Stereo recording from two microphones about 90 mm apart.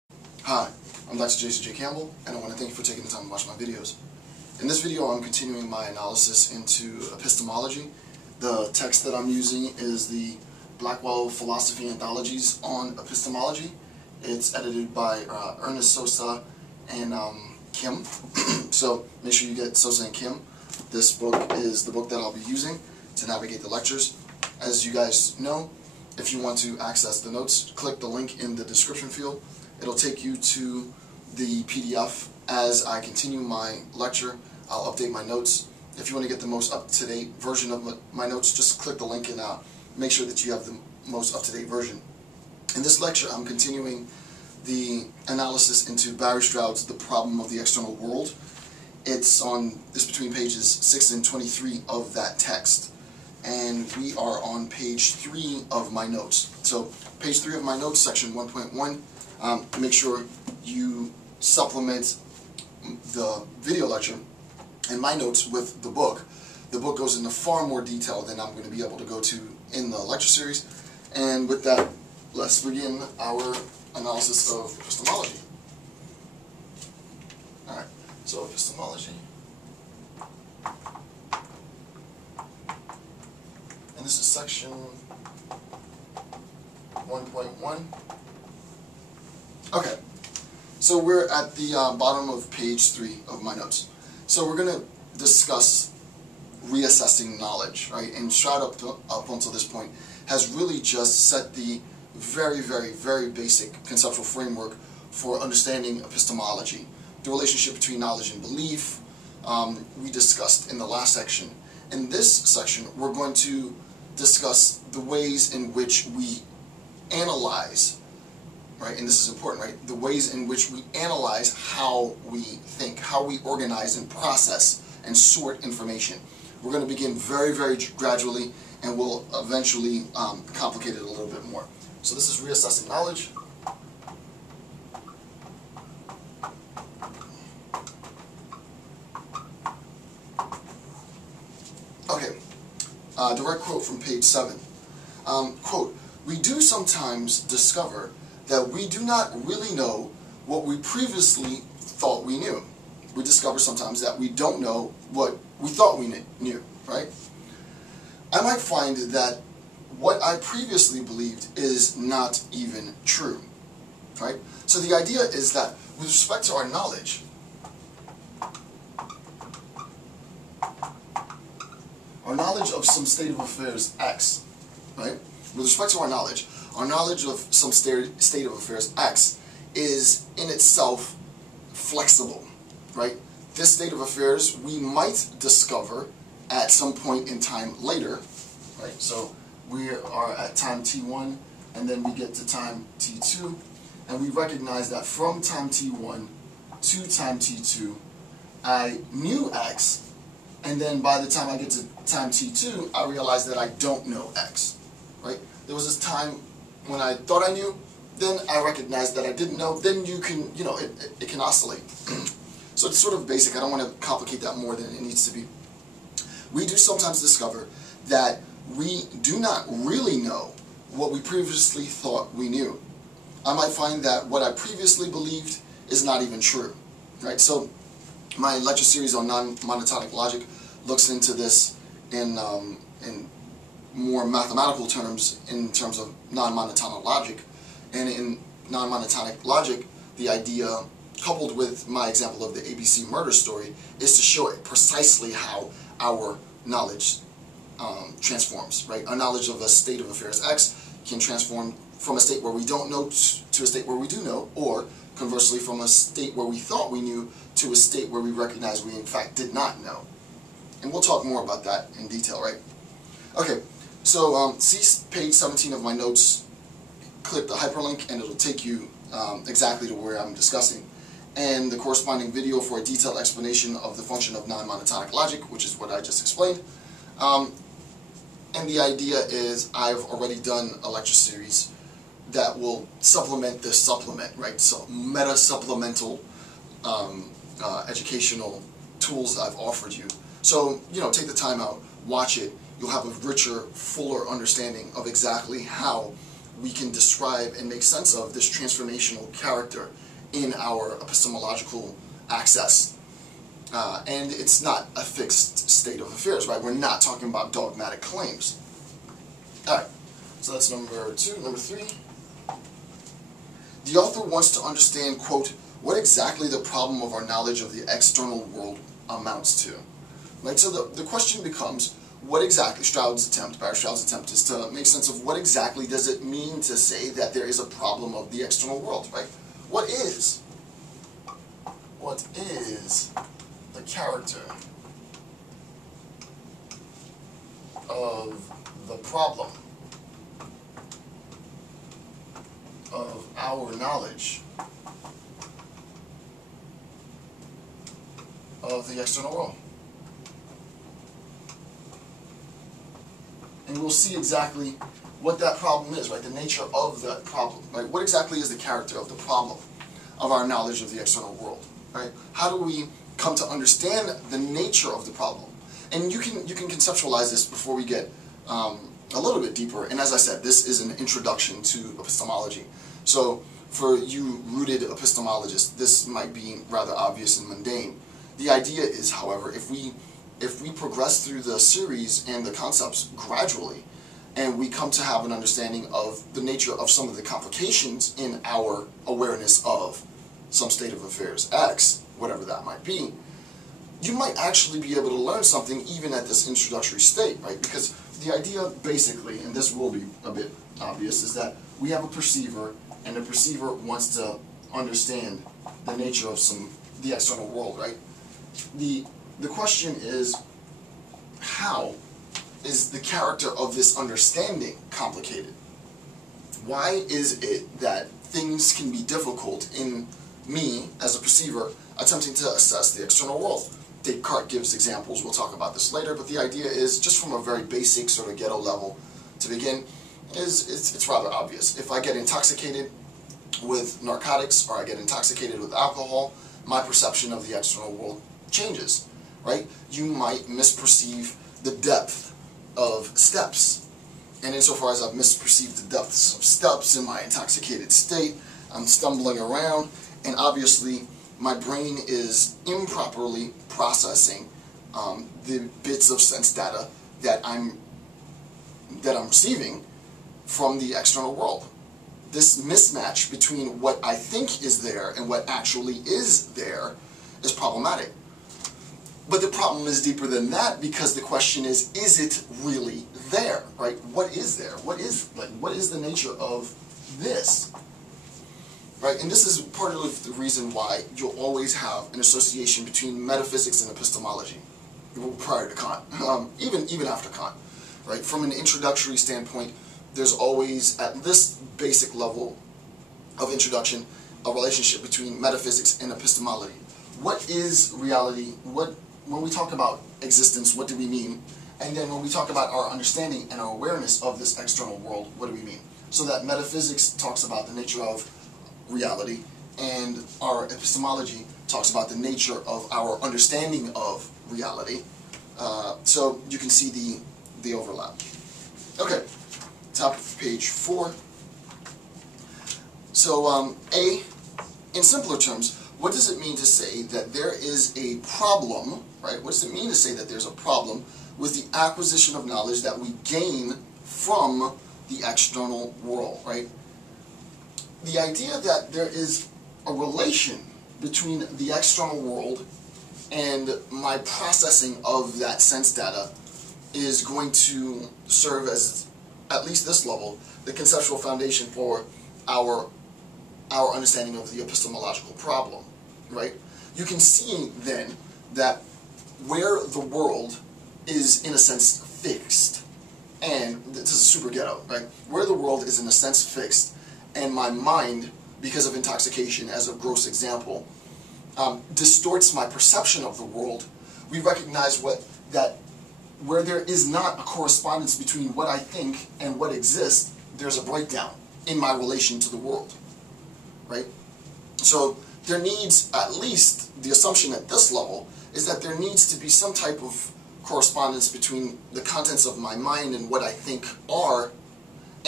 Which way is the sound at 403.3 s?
10° right (ahead or behind).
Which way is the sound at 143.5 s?
10° right (ahead or behind).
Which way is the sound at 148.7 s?
5° left (ahead or behind).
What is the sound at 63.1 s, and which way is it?
Speech, centre (ahead or behind).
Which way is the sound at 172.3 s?
10° right (ahead or behind).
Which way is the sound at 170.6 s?
5° right (ahead or behind).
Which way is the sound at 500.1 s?
Centre (ahead or behind).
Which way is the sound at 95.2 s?
10° left (ahead or behind).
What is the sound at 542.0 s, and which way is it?
Speech, 5° right (ahead or behind).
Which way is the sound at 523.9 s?
Centre (ahead or behind).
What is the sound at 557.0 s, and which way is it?
A man's voice, centre (ahead or behind).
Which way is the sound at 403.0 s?
Centre (ahead or behind).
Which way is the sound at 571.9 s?
Centre (ahead or behind).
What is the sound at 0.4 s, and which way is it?
Hiccup, centre (ahead or behind).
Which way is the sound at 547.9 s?
Centre (ahead or behind).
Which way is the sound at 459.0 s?
Centre (ahead or behind).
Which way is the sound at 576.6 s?
Centre (ahead or behind).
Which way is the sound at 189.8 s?
10° right (ahead or behind).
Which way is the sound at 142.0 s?
Centre (ahead or behind).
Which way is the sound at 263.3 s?
Centre (ahead or behind).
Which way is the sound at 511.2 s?
5° left (ahead or behind).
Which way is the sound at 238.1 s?
Centre (ahead or behind).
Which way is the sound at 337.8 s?
5° right (ahead or behind).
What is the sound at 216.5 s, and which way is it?
A man's voice, 5° left (ahead or behind).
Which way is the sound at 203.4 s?
15° right (ahead or behind).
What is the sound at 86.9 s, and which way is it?
Speech, 5° right (ahead or behind).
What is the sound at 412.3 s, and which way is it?
A man's voice, centre (ahead or behind).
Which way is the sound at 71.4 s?
5° left (ahead or behind).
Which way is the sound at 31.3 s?
Centre (ahead or behind).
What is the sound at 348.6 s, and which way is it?
Speech, 5° right (ahead or behind).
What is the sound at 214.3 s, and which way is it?
Speech, 5° right (ahead or behind).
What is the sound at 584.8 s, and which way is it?
Speech, centre (ahead or behind).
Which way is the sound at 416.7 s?
Centre (ahead or behind).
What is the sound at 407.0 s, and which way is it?
A man's voice, centre (ahead or behind).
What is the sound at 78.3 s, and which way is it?
Speech, 5° right (ahead or behind).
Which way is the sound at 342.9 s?
Centre (ahead or behind).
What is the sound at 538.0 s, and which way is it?
Speech, centre (ahead or behind).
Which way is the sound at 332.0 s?
Centre (ahead or behind).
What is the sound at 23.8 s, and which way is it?
A man's voice, centre (ahead or behind).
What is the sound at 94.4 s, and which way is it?
Speech, 5° right (ahead or behind).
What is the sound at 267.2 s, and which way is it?
Speech, 5° left (ahead or behind).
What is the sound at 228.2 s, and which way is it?
Speech, centre (ahead or behind).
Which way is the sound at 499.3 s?
Centre (ahead or behind).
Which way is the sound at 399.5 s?
Centre (ahead or behind).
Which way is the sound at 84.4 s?
5° right (ahead or behind).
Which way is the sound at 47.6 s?
5° right (ahead or behind).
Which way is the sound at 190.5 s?
Centre (ahead or behind).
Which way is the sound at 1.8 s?
Centre (ahead or behind).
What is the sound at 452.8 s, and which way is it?
A man's voice, centre (ahead or behind).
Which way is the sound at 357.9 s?
5° left (ahead or behind).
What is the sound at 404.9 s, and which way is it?
A man's voice, centre (ahead or behind).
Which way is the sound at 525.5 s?
5° left (ahead or behind).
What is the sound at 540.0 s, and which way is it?
Speech, 5° left (ahead or behind).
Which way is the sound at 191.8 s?
10° right (ahead or behind).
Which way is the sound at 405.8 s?
15° right (ahead or behind).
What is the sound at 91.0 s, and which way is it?
Speech, 5° left (ahead or behind).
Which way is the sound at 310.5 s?
5° right (ahead or behind).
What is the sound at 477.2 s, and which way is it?
Speech, 10° left (ahead or behind).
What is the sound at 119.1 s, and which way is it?
A man's voice, centre (ahead or behind).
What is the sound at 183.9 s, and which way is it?
Speech, 5° right (ahead or behind).